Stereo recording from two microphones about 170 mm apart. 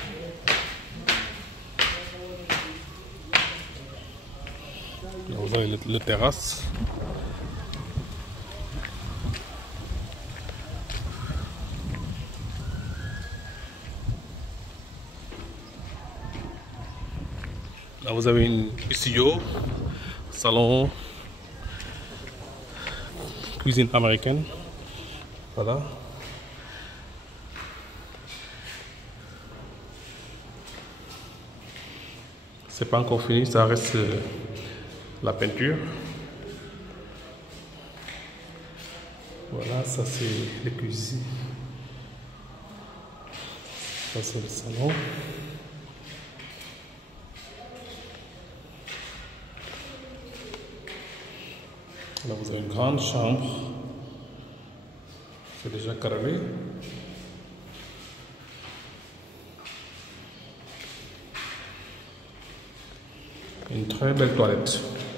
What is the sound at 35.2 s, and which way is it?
A man's voice, 20° right (ahead or behind).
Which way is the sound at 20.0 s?
25° right (ahead or behind).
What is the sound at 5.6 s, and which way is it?
Speech, 40° right (ahead or behind).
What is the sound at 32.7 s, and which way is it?
Speech, 25° right (ahead or behind).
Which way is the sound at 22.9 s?
30° right (ahead or behind).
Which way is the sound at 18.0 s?
15° right (ahead or behind).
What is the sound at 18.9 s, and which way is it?
Speech, 15° right (ahead or behind).